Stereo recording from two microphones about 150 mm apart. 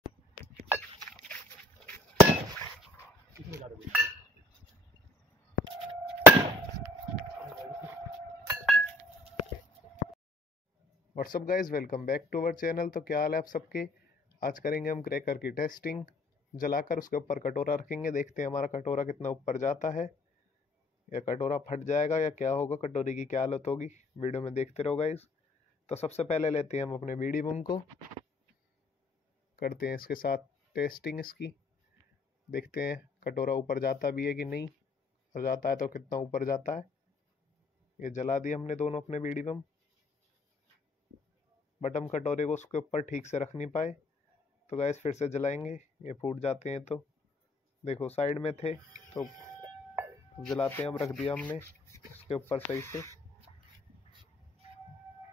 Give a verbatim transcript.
What's up guys, welcome back to our channel. तो क्या हाल है आप सबके। आज करेंगे हम क्रैकर की टेस्टिंग। जलाकर उसके ऊपर कटोरा रखेंगे, देखते हैं हमारा कटोरा कितना ऊपर जाता है, या कटोरा फट जाएगा या क्या होगा, कटोरे की क्या हालत होगी। वीडियो में देखते रहो गाइज। तो सबसे पहले लेते हैं हम अपने बीडी बम को, करते हैं इसके साथ टेस्टिंग इसकी, देखते हैं कटोरा ऊपर जाता भी है कि नहीं, और जाता है तो कितना ऊपर जाता है। ये जला दिए हमने दोनों अपने बीडी बम, बट हम कटोरे को उसके ऊपर ठीक से रख नहीं पाए, तो गैस फिर से जलाएंगे। ये फूट जाते हैं तो देखो साइड में थे तो जलाते हैं। अब रख दिया हमने उसके ऊपर सही से।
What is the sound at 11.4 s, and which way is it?
Speech, 75° left (ahead or behind).